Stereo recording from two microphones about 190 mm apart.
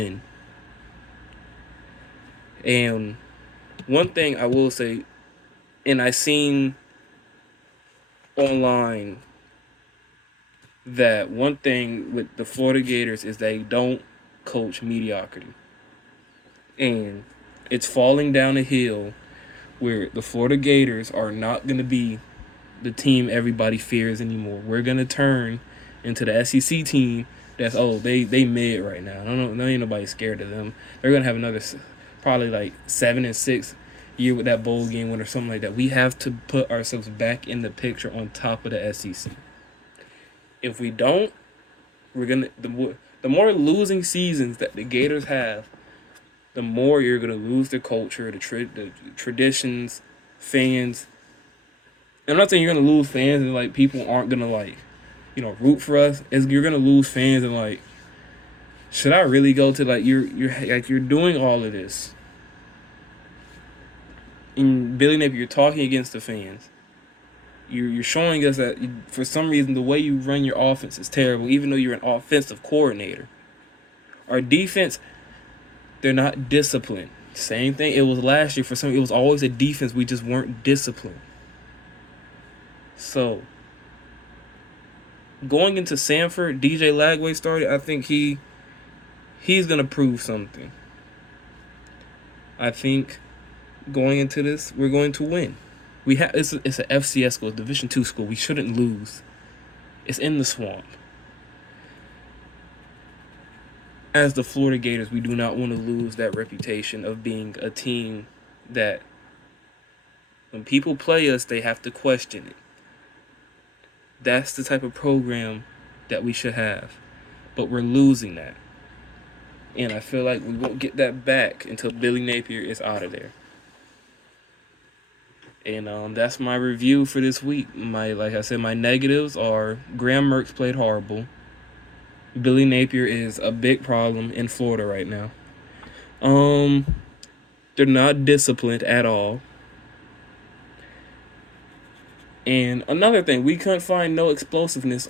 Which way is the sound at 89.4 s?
50° left (ahead or behind).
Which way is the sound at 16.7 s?
55° left (ahead or behind).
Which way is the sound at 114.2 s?
55° left (ahead or behind).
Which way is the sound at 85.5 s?
45° left (ahead or behind).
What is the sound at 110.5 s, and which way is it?
Speech, 50° left (ahead or behind).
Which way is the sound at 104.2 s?
50° left (ahead or behind).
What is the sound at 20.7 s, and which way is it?
Speech, 40° left (ahead or behind).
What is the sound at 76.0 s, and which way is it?
Speech, 45° left (ahead or behind).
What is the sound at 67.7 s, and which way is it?
Speech, 45° left (ahead or behind).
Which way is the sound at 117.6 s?
45° left (ahead or behind).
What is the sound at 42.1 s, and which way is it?
Speech, 50° left (ahead or behind).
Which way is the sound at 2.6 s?
50° left (ahead or behind).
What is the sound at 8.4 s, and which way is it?
Speech, 50° left (ahead or behind).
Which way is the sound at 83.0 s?
45° left (ahead or behind).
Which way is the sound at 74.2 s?
50° left (ahead or behind).